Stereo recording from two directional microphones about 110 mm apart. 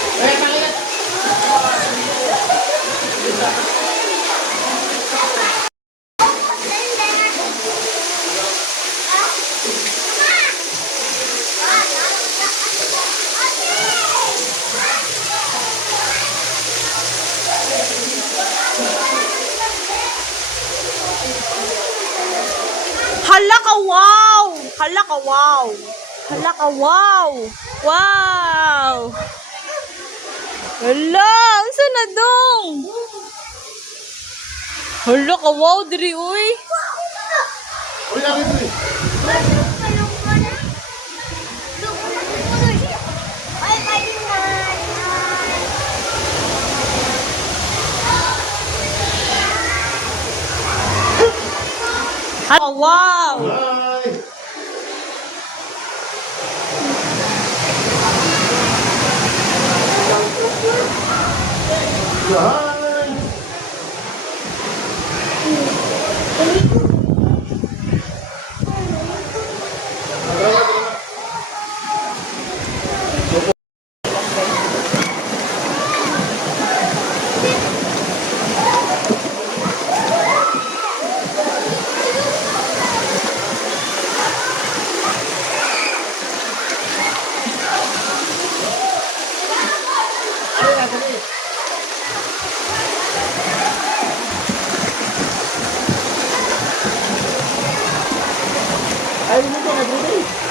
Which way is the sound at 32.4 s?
45° left (ahead or behind).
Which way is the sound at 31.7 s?
10° left (ahead or behind).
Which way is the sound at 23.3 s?
Centre (ahead or behind).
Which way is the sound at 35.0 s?
Centre (ahead or behind).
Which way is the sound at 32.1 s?
20° left (ahead or behind).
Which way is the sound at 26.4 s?
35° right (ahead or behind).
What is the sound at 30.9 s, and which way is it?
Speech, 15° right (ahead or behind).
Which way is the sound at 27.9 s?
20° right (ahead or behind).